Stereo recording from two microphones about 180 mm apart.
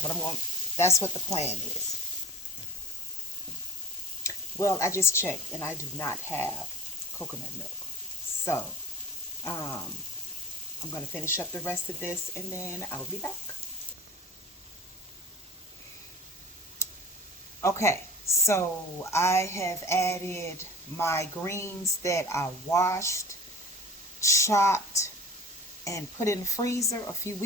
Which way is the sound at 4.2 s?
15° left (ahead or behind).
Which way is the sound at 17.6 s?
15° left (ahead or behind).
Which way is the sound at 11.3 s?
15° left (ahead or behind).